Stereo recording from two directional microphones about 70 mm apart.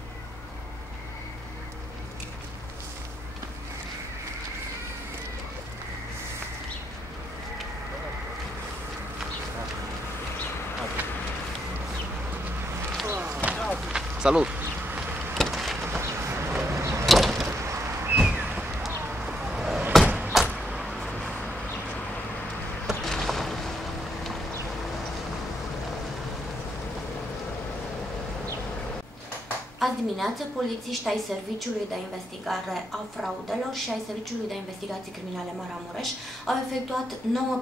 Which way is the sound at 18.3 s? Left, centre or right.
Right.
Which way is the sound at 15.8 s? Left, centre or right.
Right.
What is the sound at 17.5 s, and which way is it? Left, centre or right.
Vehicle, right.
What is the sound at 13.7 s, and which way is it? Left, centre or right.
Run, centre.